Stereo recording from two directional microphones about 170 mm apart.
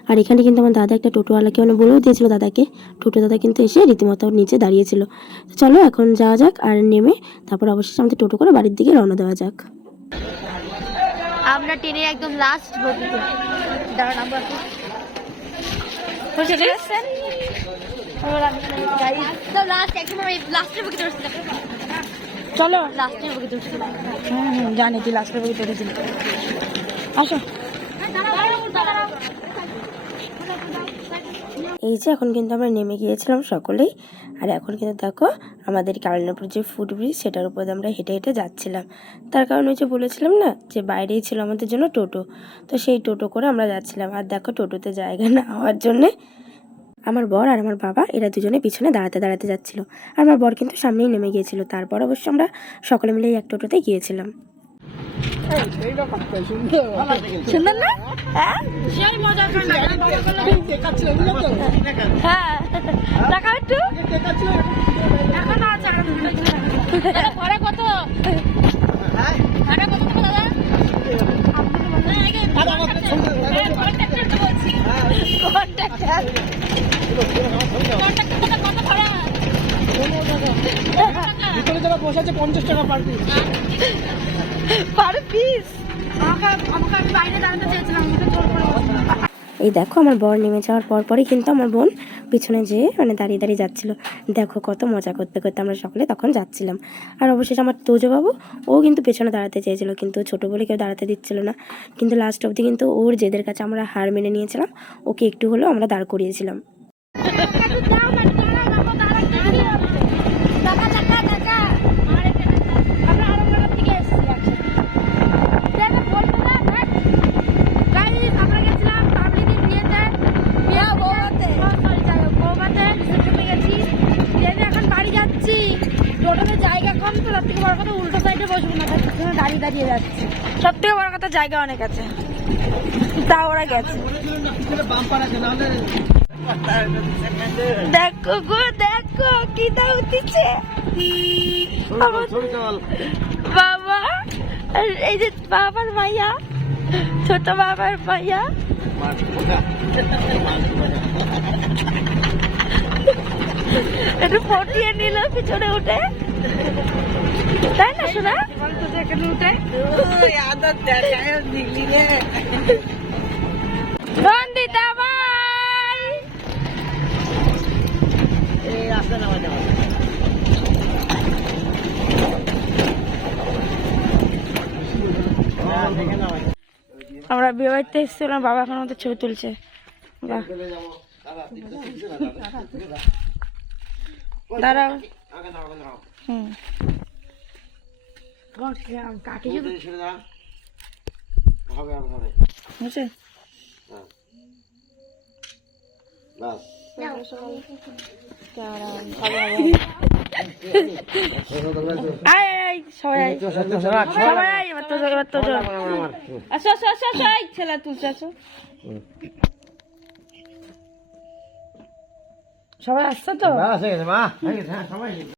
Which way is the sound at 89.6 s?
15° left (ahead or behind).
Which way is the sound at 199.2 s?
10° right (ahead or behind).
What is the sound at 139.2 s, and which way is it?
Speech, 35° left (ahead or behind).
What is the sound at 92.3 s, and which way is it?
A woman's voice, 15° left (ahead or behind).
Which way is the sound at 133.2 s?
15° right (ahead or behind).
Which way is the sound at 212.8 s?
30° right (ahead or behind).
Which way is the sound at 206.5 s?
35° right (ahead or behind).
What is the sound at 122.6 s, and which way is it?
Vehicle, 20° right (ahead or behind).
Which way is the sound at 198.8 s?
20° right (ahead or behind).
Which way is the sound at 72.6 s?
35° right (ahead or behind).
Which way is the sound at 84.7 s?
10° right (ahead or behind).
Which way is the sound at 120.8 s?
20° left (ahead or behind).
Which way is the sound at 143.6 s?
Centre (ahead or behind).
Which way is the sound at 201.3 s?
35° right (ahead or behind).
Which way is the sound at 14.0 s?
15° right (ahead or behind).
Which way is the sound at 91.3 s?
5° right (ahead or behind).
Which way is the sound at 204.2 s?
25° right (ahead or behind).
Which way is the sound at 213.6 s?
15° right (ahead or behind).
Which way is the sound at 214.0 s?
5° right (ahead or behind).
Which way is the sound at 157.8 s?
5° left (ahead or behind).